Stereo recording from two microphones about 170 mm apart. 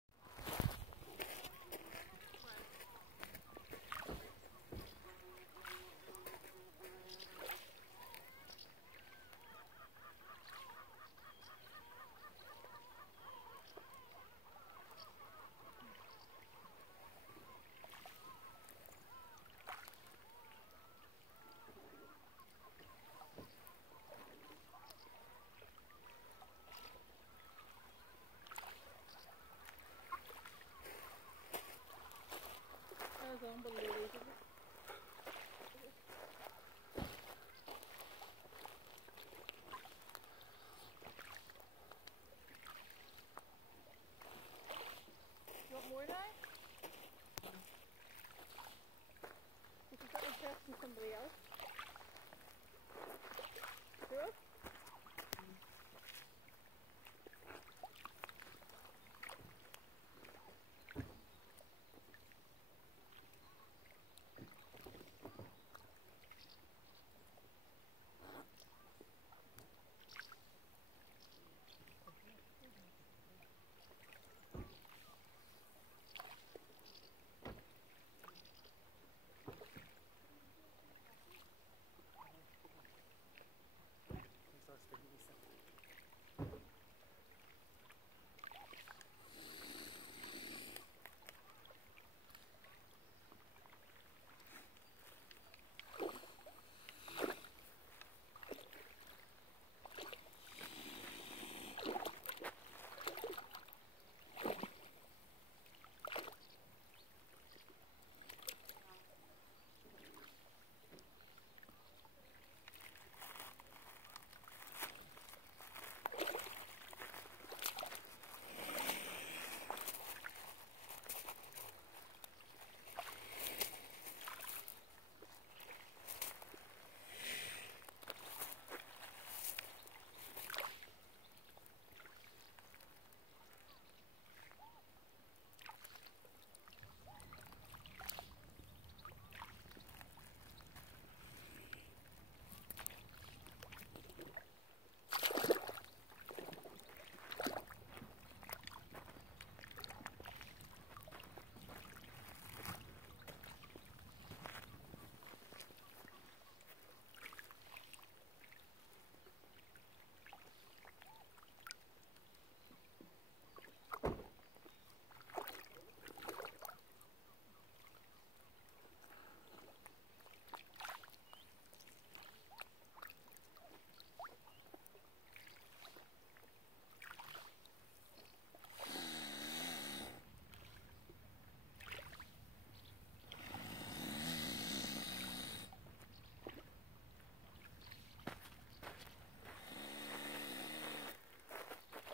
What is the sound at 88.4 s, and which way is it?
Boat, 40° right (ahead or behind).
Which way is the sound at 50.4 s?
20° left (ahead or behind).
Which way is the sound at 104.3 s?
35° left (ahead or behind).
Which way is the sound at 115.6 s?
15° left (ahead or behind).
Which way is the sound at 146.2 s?
35° left (ahead or behind).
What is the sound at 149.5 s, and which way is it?
Boat, 20° left (ahead or behind).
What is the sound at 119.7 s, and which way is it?
Walk, 40° left (ahead or behind).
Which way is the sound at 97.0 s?
30° left (ahead or behind).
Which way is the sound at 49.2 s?
20° left (ahead or behind).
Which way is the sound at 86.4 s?
15° left (ahead or behind).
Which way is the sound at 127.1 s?
60° left (ahead or behind).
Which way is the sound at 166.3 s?
20° left (ahead or behind).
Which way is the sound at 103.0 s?
30° left (ahead or behind).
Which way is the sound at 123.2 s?
60° left (ahead or behind).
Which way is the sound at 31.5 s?
45° left (ahead or behind).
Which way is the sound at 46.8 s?
40° left (ahead or behind).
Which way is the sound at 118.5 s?
40° left (ahead or behind).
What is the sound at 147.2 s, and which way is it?
Boat, 25° left (ahead or behind).